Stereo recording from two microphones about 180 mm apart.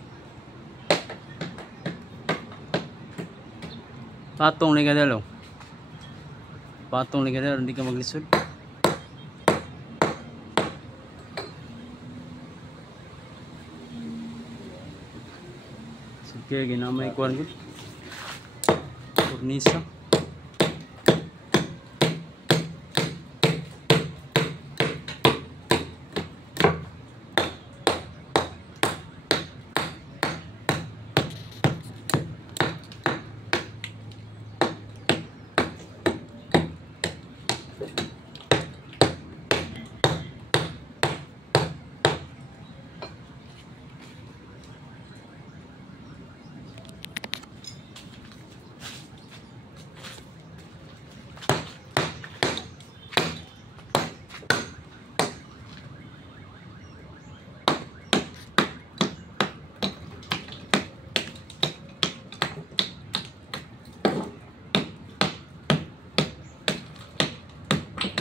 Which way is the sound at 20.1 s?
5° right (ahead or behind).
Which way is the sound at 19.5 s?
5° left (ahead or behind).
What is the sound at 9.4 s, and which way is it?
Chop, 5° right (ahead or behind).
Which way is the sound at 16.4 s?
15° left (ahead or behind).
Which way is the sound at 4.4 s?
10° left (ahead or behind).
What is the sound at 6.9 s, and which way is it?
Speech, 5° left (ahead or behind).